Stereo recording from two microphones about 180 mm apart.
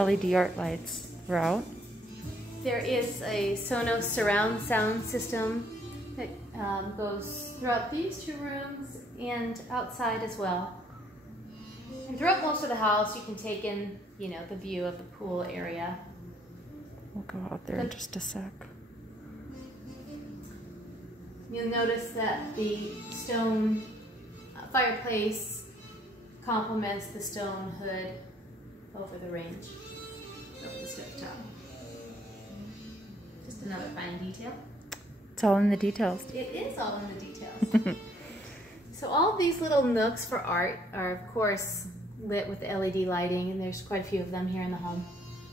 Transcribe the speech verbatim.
L E D art lights throughout. There is a Sonos surround sound system that um, goes throughout these two rooms and outside as well. And throughout most of the house, you can take in, you know, the view of the pool area. We'll go out there but in just a sec. You'll notice that the stone fireplace complements the stone hood over the range, over the stovetop. Just another fine detail. It's all in the details. It is all in the details. So all these little nooks for art are, of course, lit with L E D lighting, and there's quite a few of them here in the home.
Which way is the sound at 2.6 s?
Centre (ahead or behind).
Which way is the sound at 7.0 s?
15° right (ahead or behind).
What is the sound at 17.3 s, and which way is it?
A woman's voice, 5° left (ahead or behind).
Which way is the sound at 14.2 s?
Centre (ahead or behind).